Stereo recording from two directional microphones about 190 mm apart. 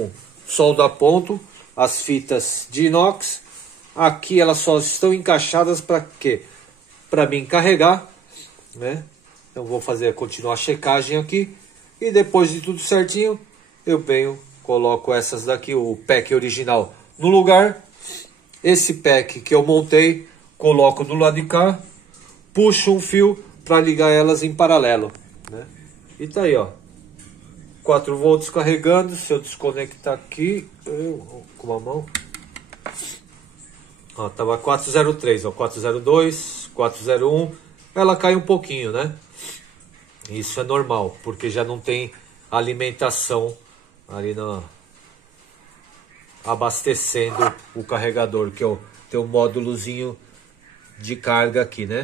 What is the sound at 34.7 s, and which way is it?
Speech, 5° left (ahead or behind).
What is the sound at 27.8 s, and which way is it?
Speech, 5° left (ahead or behind).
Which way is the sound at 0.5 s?
Centre (ahead or behind).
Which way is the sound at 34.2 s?
10° left (ahead or behind).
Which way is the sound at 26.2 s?
5° left (ahead or behind).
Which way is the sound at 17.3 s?
10° left (ahead or behind).